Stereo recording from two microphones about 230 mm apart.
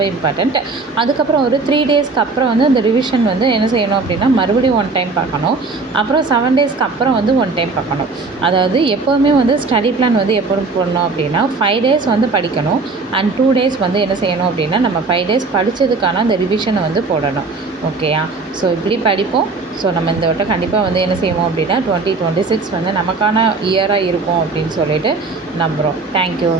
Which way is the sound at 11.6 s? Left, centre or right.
Right.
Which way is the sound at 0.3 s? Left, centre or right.
Right.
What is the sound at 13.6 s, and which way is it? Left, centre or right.
A woman's voice, right.